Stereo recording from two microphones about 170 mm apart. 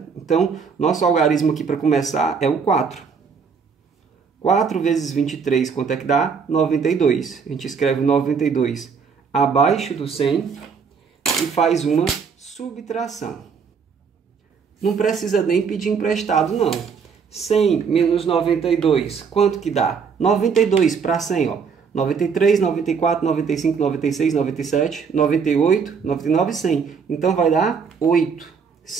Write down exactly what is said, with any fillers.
Então, nosso algarismo aqui para começar é o quatro. quatro vezes vinte e três, quanto é que dá? noventa e dois. A gente escreve noventa e dois abaixo do cem e faz uma subtração. Não precisa nem pedir emprestado, não. cem menos noventa e dois, quanto que dá? noventa e dois para cem, ó. noventa e três, noventa e quatro, noventa e cinco, noventa e seis, noventa e sete, noventa e oito, noventa e nove, cem. Então vai dar oito.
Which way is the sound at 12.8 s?
45° left (ahead or behind).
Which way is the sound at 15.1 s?
Centre (ahead or behind).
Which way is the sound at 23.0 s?
45° left (ahead or behind).